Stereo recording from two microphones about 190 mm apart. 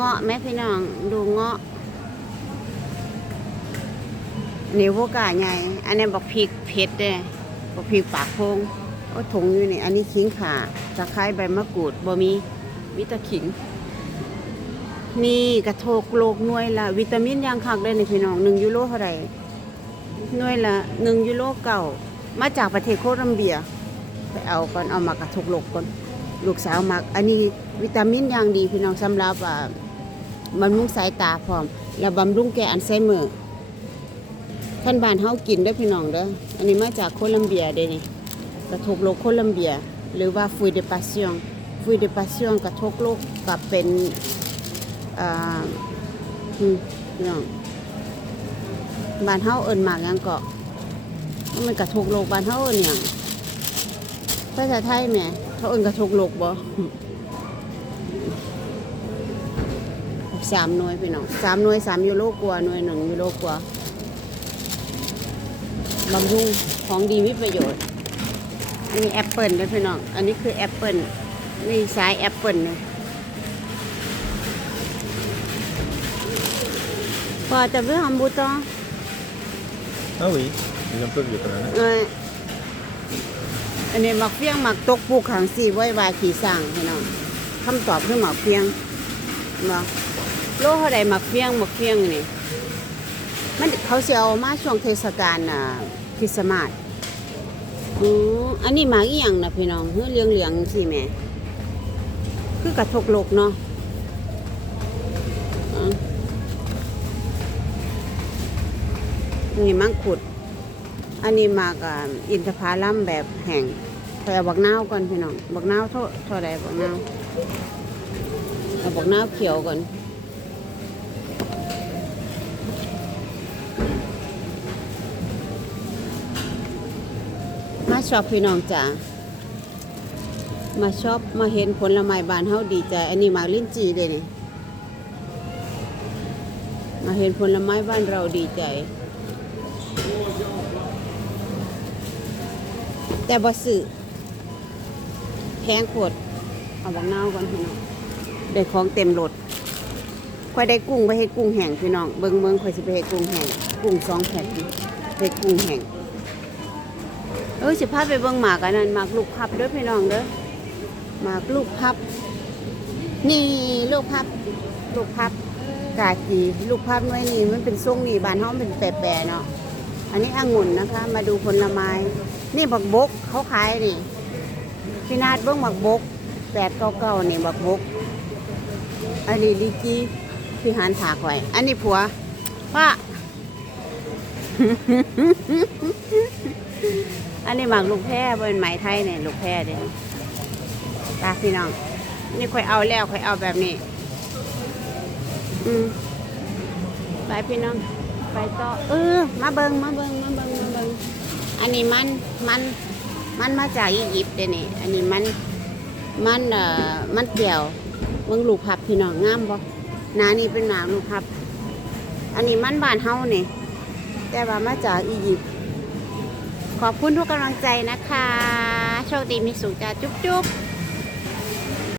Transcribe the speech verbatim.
เงาะแม่พี่น้องดูเงาะนิ้วพวกกาใหญ่อันนี้บอกพริกเผ็ดเด้บอกพริกปากโพงโอ้ถุงอยู่นี่อันนี้ขิงข่าตะไคร้ใบมะกรูดบ่มีวิตาขิงนี่กระโทกโลกหน่วยละวิตามินย่างคักได้ในพี่น้องหนึ่งยูโรเท่าไหร่หน่วยละหนึ่งยูโรเก่ามาจากประเทศโคลัมเบียไปเอาก่อนเอามากระทกโลกก่อนลูกสาวมักอันนี้วิตามินอย่างดีพี่น้องสำหรับอ่าบำรุงสายตาพร้อมและบำรุงแก้อัลไซเมอร์ท่านบ้านเฮากินเด้อพี่น้องเด้ออันนี้มาจากโคลัมเบียเด้นี่กระทกโลกโคลัมเบียหรือว่าฟุยเดปาเซียงฟุยเดปาเซียงกระทกโลกกับเป็นอ่าพี่น้องบ้านเฮาเอิ้นหมากหยังเกาะมันกระทกโลกบ้านเฮาเอิ้นหยังภาษาไทยแม่เขาเอิ้นกระทกโลกบ่สามหน่วยพี่น้องสามหน่วยสามยูโรกว่าหน่วยหนึ่งยูโรกว่าบำรุงของดีมีประโยชน์อันนี้แอปเปิลนะพี่น้องอันนี้คือแอปเปิลนี่สายแอปเปิลเลยพอจะไปทำบูตองอ้าวoui il est un peu vieux quand même ouaisอันนี้หมักเฟี้ยงหมักตกปูขังสีไว้วาขี่สั่งพี่น้องคำตอบคือหมักเฟี้ยงมาโลเท่าไรหมักเฟี้ยงหมักเฟี้ยงนี่มันเขาเสียเอามาช่วงเทศกาลอ่ะคริสต์มาสอืออันนี้หมากอีหยังนะพี่น้องเฮ้ยเหลืองเหลืองสิแม่คือกระทกโลกเนาะนี่มังคุดอันนี้หมากอ่ะอินทผลัมแบบแห้งแต่บักนาวก่อนพี่น้องบักนาวเท่าเท่าไรบักนาวเอาบักนาวเขียวก่อนมาชอบพี่น้องจ้ามาชอบมาเห็นผลไม้บานเฮาดีใจอันนี้หมากลิ้นจี่เลยนี่มาเห็นผลไม้บ้านเราดีใจแต่บ่ซื้อแพงโคตรเอาบักนาวก่อนพี่น้องได้ของเต็มรถค่อยได้กุ้งไปให้กุ้งแห้งพี่น้องเบิ่งเบิ่งค่อยสิไปให้กุ้งแห้งกุ้งสองแผ่นให้กุ้งแห้งเออสิพาไปเบิ่งหมากอันนั้นหมากลูกพับเด้อพี่น้องเด้อหมากลูกพับนี่ลูกพับลูกพับกาจีลูกพับน้อยนี่มันเป็นทรงนี่บ้านเฮาเป็นแปรๆเนาะอันนี้องุ่นนะคะมาดูผลไม้นี่บักบกเขาขายนี่พี่นาดเบิ่งบักบกแปดเก้าเก้านี่บักบกอันนี้ลิจีพี่หันถากไว้อันนี้ผัวป้า อันนี้หมากลูกแพร่เป็นไหมไทยเนี่ยลูกแพร่เด้ตาพี่น้องนี่ค่อยเอาแล้วค่อยเอาแบบนี้อืมไปพี่น้องไปต่อเออมาเบิงมาเบิงมาเบิงมาเบิงอันนี้มันมันมันมาจากอียิปต์เด้นี่อันนี้มันมันเอ่อมันเดี่ยวเบิ่งลูกพับพี่น้องงามบ่หน้านี่เป็นหมากลูกพับอันนี้มันบ้านเฮานี่แต่ว่ามาจากอียิปต์ขอบคุณทุกกำลังใจนะคะโชคดีมีสุขจ้าจุ๊บจุ๊บ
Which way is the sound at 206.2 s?
25° left (ahead or behind).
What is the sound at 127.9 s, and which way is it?
A woman's voice, 25° left (ahead or behind).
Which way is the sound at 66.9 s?
25° left (ahead or behind).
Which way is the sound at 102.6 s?
10° left (ahead or behind).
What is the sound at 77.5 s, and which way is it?
Speech, 20° left (ahead or behind).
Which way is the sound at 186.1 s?
10° left (ahead or behind).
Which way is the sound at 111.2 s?
15° left (ahead or behind).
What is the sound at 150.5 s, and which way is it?
A woman's voice, 15° left (ahead or behind).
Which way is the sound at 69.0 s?
10° left (ahead or behind).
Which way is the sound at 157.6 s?
Centre (ahead or behind).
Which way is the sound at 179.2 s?
15° left (ahead or behind).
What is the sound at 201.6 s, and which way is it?
A woman's voice, 30° left (ahead or behind).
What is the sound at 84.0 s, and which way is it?
Speech, centre (ahead or behind).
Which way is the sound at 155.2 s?
10° left (ahead or behind).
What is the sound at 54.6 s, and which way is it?
A woman's voice, 20° left (ahead or behind).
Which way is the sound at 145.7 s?
25° left (ahead or behind).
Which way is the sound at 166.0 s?
15° left (ahead or behind).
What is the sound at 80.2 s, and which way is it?
Speech, 25° left (ahead or behind).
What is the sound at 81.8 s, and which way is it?
Speech, 20° left (ahead or behind).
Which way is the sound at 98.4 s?
25° left (ahead or behind).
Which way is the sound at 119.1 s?
25° left (ahead or behind).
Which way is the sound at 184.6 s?
5° left (ahead or behind).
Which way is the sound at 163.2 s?
20° left (ahead or behind).